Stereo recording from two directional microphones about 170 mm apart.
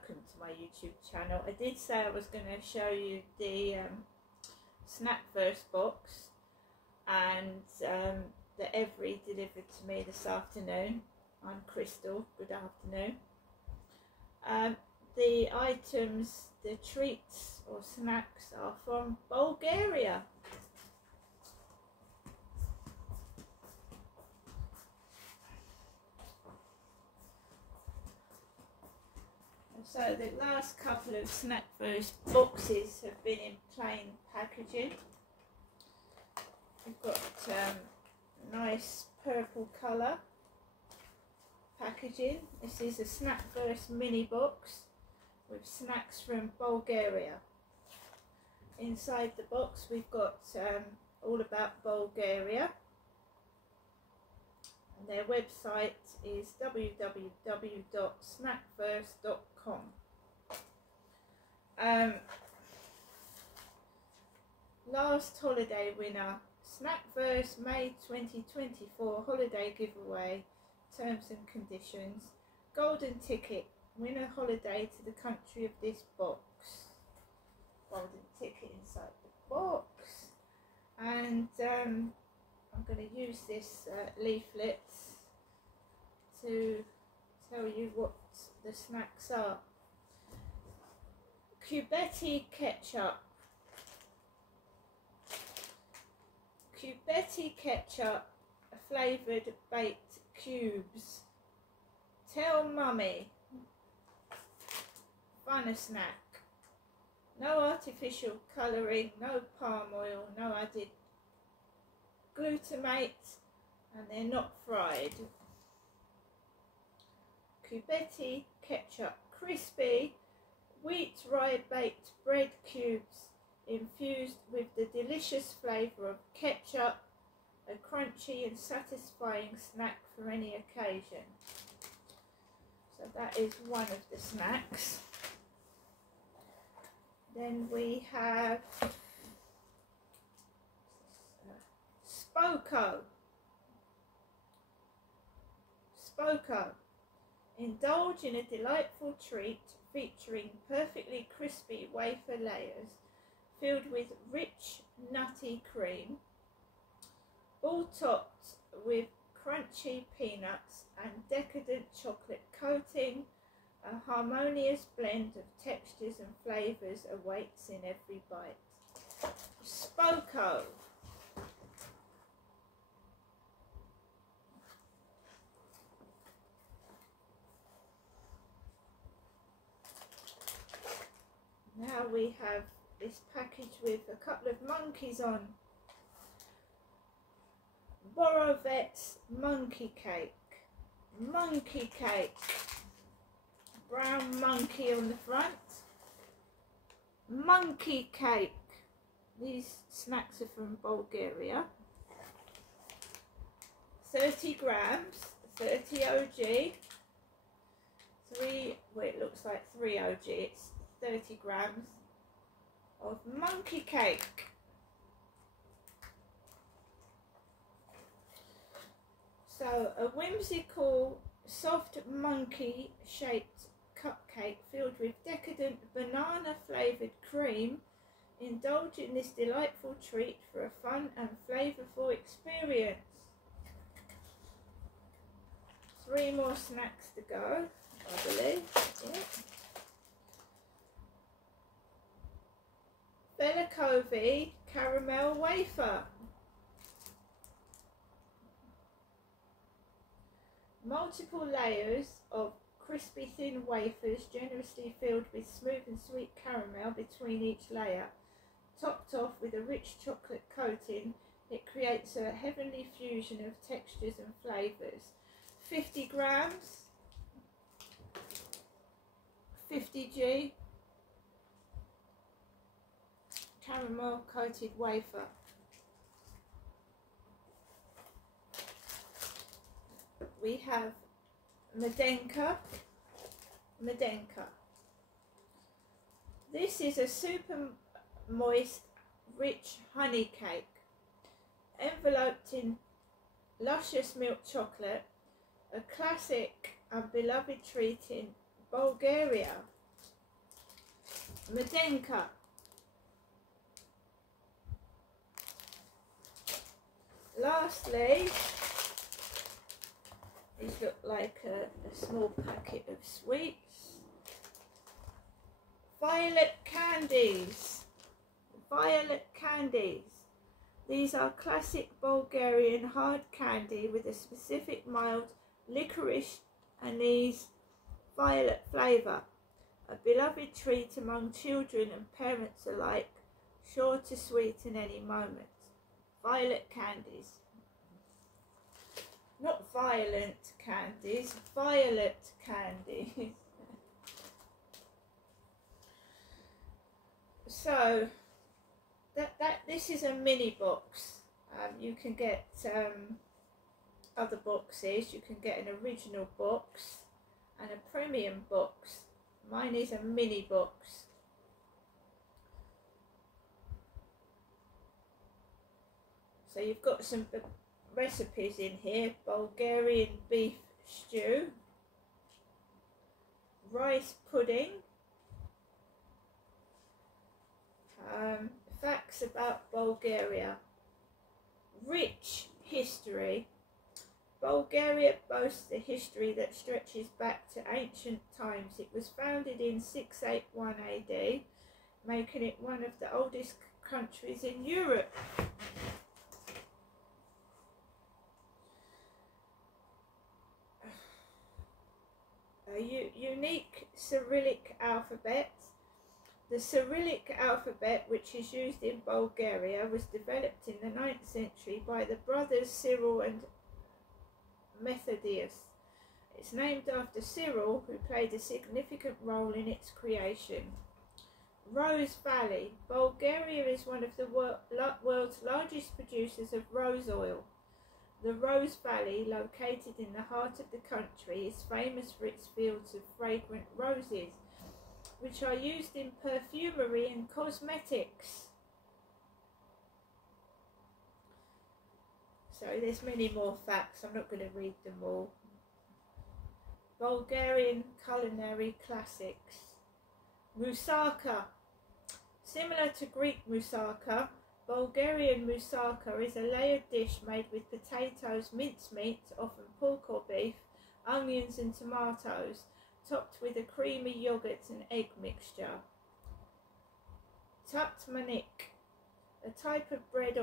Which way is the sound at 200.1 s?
25° left (ahead or behind).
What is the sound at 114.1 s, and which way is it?
Speech, 25° left (ahead or behind).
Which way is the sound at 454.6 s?
20° left (ahead or behind).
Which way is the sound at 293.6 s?
25° left (ahead or behind).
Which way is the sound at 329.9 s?
25° left (ahead or behind).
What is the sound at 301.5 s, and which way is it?
A woman's voice, 25° left (ahead or behind).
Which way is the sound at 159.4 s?
25° left (ahead or behind).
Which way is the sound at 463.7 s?
25° left (ahead or behind).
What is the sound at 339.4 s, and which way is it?
Speech, 25° left (ahead or behind).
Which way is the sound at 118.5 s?
25° left (ahead or behind).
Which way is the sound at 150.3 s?
30° left (ahead or behind).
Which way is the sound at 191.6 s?
25° left (ahead or behind).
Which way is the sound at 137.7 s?
25° left (ahead or behind).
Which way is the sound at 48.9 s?
25° left (ahead or behind).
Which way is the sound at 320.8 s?
25° left (ahead or behind).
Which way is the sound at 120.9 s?
25° left (ahead or behind).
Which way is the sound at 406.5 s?
25° left (ahead or behind).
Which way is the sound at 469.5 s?
25° left (ahead or behind).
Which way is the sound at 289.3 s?
25° left (ahead or behind).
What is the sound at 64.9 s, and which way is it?
Speech, 25° left (ahead or behind).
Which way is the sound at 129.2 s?
25° left (ahead or behind).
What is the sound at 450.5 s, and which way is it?
Speech, 20° left (ahead or behind).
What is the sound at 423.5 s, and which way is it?
A woman's voice, 25° left (ahead or behind).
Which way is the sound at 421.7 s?
25° left (ahead or behind).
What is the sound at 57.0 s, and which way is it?
Speech, 25° left (ahead or behind).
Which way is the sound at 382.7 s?
25° left (ahead or behind).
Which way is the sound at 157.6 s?
20° left (ahead or behind).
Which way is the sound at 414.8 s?
20° left (ahead or behind).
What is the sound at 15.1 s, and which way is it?
Speech, 25° left (ahead or behind).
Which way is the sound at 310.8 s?
20° left (ahead or behind).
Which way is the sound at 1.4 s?
25° left (ahead or behind).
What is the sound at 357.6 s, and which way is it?
Speech, 25° left (ahead or behind).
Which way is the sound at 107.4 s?
25° left (ahead or behind).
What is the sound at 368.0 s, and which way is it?
Speech, 20° left (ahead or behind).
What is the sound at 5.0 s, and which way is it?
Speech, 25° left (ahead or behind).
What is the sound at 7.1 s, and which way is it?
Speech, 25° left (ahead or behind).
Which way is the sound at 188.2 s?
20° left (ahead or behind).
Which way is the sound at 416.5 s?
25° left (ahead or behind).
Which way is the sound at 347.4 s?
25° left (ahead or behind).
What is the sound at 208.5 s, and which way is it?
Speech, 20° left (ahead or behind).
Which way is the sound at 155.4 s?
20° left (ahead or behind).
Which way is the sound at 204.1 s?
25° left (ahead or behind).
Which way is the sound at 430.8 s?
25° left (ahead or behind).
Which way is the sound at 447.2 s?
25° left (ahead or behind).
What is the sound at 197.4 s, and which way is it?
Speech, 25° left (ahead or behind).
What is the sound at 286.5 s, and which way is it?
A woman's voice, 25° left (ahead or behind).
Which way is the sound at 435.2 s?
25° left (ahead or behind).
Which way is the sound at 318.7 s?
25° left (ahead or behind).